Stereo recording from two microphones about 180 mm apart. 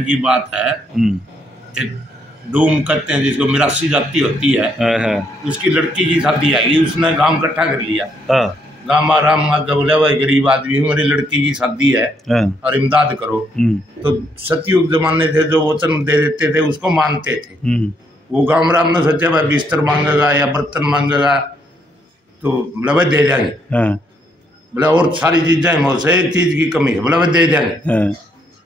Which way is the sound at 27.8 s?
5° left (ahead or behind).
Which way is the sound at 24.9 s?
25° right (ahead or behind).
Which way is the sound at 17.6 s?
5° left (ahead or behind).